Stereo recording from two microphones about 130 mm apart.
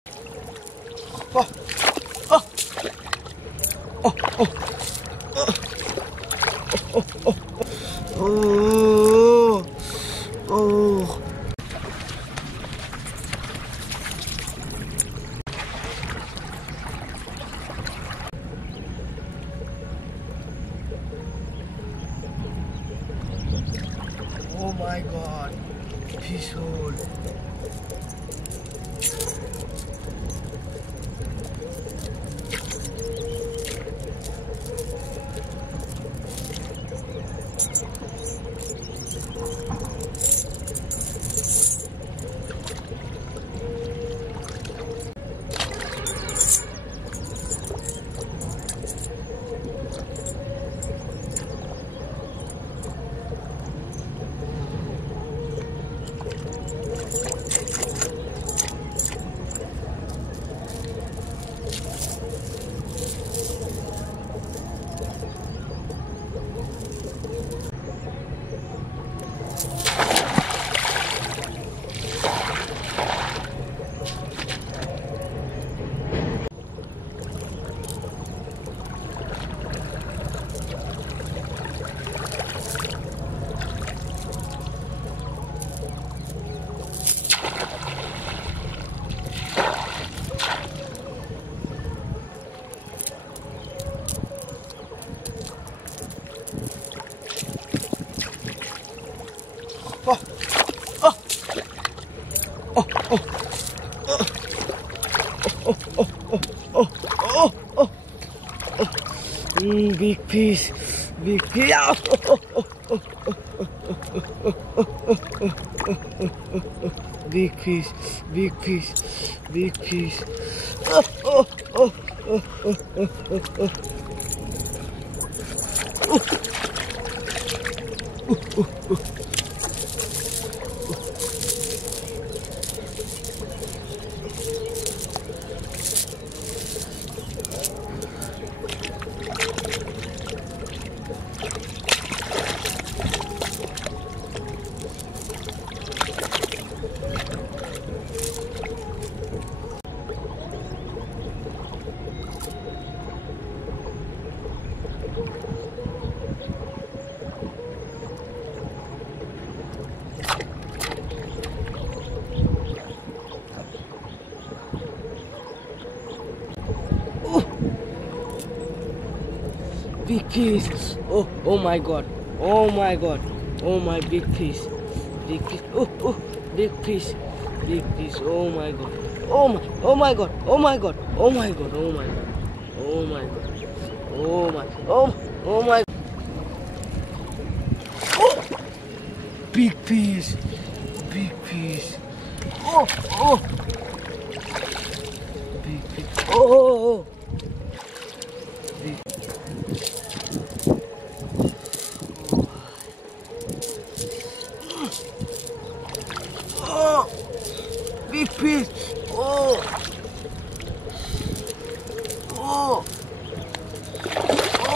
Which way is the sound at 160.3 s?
10° right (ahead or behind).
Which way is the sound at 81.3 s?
25° left (ahead or behind).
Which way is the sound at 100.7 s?
5° right (ahead or behind).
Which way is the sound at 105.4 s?
10° right (ahead or behind).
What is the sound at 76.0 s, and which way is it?
Boat, 15° left (ahead or behind).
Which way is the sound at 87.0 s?
10° right (ahead or behind).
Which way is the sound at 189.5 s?
5° right (ahead or behind).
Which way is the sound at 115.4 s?
10° right (ahead or behind).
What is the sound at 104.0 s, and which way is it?
Boat, 10° right (ahead or behind).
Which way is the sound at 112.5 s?
10° right (ahead or behind).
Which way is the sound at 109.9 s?
10° right (ahead or behind).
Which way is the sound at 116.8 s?
15° right (ahead or behind).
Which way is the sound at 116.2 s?
15° left (ahead or behind).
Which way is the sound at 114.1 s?
10° right (ahead or behind).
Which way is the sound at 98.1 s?
15° left (ahead or behind).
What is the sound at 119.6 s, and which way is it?
Speech, 10° right (ahead or behind).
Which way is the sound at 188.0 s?
5° right (ahead or behind).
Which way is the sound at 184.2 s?
10° right (ahead or behind).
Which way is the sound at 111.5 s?
10° right (ahead or behind).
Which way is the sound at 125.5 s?
15° left (ahead or behind).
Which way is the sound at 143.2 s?
5° right (ahead or behind).